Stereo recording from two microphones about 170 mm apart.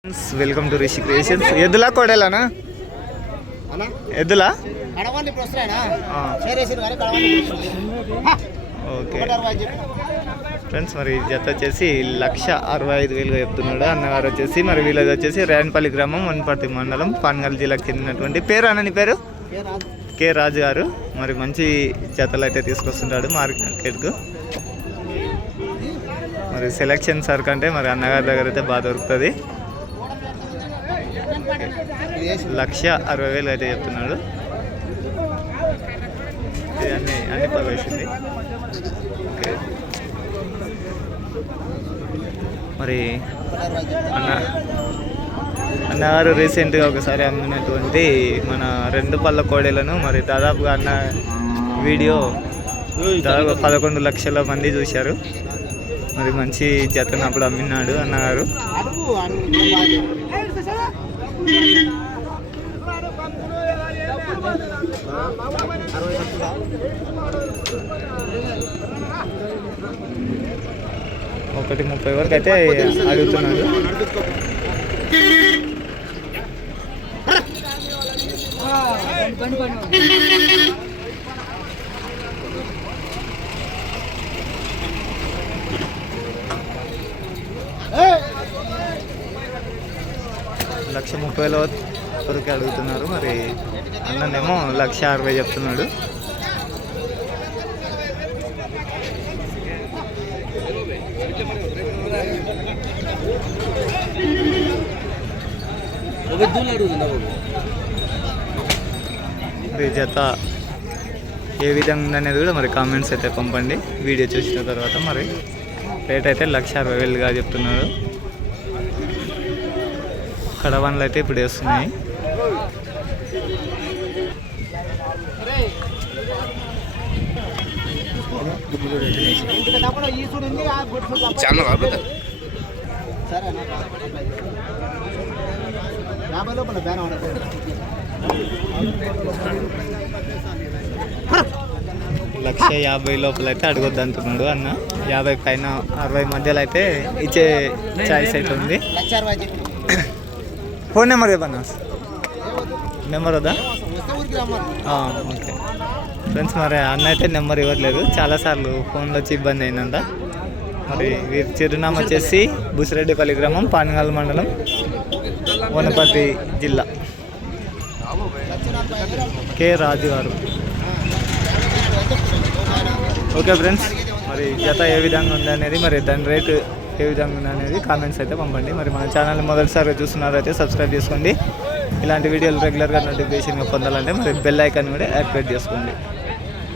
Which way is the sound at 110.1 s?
Centre (ahead or behind).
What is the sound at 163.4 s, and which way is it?
Speech, 10° left (ahead or behind).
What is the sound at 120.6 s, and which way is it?
Speech, centre (ahead or behind).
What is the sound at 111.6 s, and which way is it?
Speech, 5° right (ahead or behind).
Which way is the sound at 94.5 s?
5° left (ahead or behind).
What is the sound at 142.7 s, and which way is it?
Speech, 45° right (ahead or behind).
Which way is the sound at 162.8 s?
15° left (ahead or behind).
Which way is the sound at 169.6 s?
Centre (ahead or behind).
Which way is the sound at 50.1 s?
5° right (ahead or behind).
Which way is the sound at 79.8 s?
80° right.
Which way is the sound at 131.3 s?
55° right (ahead or behind).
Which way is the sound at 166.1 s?
10° right (ahead or behind).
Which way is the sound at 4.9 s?
65° right (ahead or behind).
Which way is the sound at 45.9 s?
10° right (ahead or behind).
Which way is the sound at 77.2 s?
90° right.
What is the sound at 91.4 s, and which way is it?
Speech, 15° left (ahead or behind).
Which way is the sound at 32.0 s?
90° right.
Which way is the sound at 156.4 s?
5° right (ahead or behind).